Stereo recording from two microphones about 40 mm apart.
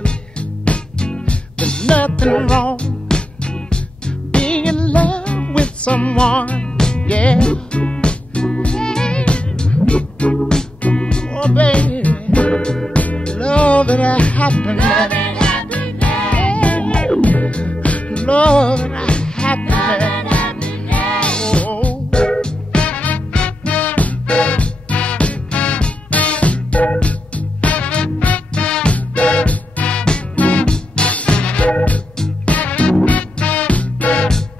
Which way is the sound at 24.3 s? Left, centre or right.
Left.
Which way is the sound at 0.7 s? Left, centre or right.
Left.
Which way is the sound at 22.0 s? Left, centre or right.
Left.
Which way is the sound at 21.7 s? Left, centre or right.
Left.